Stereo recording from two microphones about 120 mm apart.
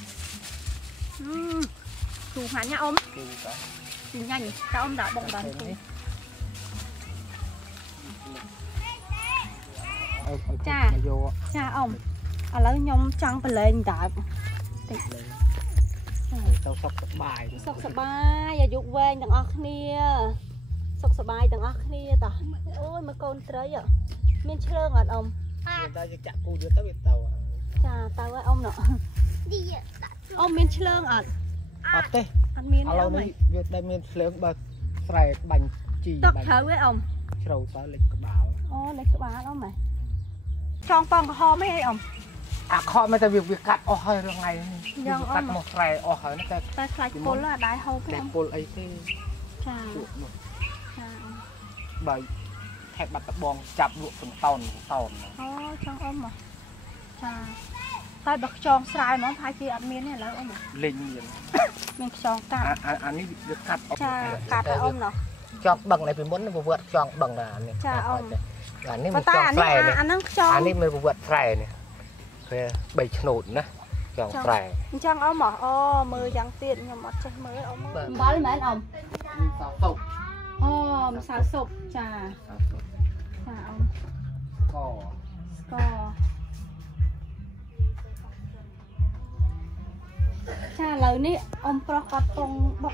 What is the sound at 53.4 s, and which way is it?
Speech, 25° left (ahead or behind).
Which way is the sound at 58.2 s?
10° left (ahead or behind).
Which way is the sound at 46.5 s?
40° left (ahead or behind).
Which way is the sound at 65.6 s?
5° left (ahead or behind).